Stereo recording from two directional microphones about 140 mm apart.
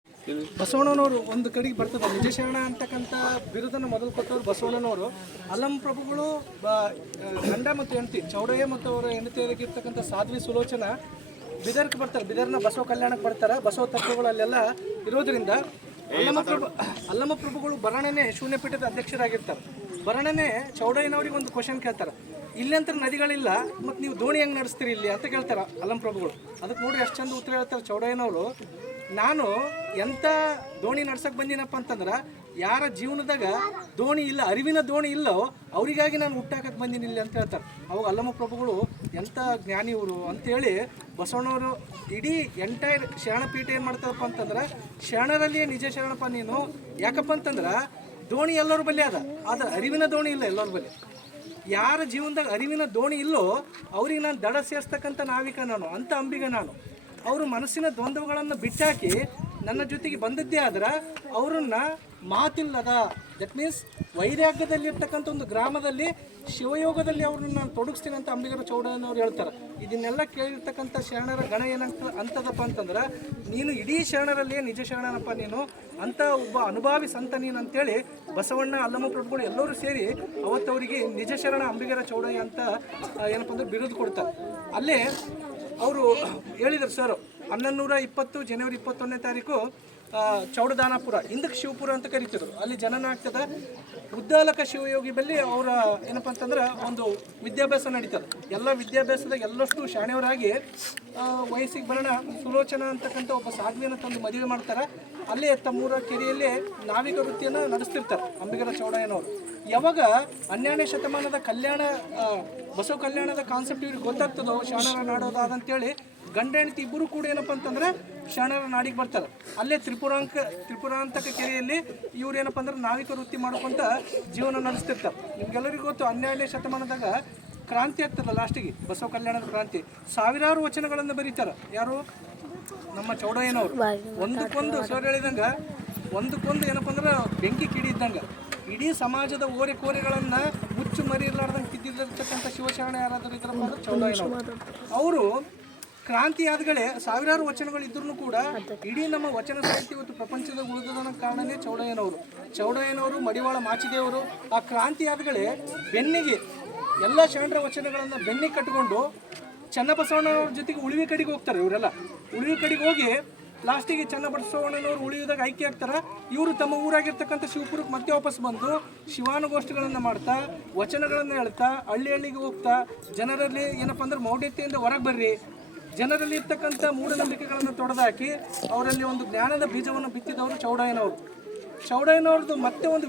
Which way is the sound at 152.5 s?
30° left (ahead or behind).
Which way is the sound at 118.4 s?
20° left (ahead or behind).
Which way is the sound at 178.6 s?
30° left (ahead or behind).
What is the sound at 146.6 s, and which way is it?
Speech, 20° left (ahead or behind).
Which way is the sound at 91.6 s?
20° left (ahead or behind).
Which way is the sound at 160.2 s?
20° left (ahead or behind).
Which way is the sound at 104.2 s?
30° left (ahead or behind).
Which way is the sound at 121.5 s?
15° left (ahead or behind).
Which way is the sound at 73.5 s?
20° left (ahead or behind).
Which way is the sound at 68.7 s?
35° left (ahead or behind).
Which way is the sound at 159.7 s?
25° left (ahead or behind).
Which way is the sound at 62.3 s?
35° left (ahead or behind).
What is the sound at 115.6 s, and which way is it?
Speech, 20° left (ahead or behind).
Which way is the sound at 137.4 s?
25° left (ahead or behind).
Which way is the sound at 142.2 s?
10° left (ahead or behind).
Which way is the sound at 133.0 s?
15° left (ahead or behind).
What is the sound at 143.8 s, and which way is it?
Speech, 25° left (ahead or behind).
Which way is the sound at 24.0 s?
20° left (ahead or behind).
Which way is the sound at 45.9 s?
25° left (ahead or behind).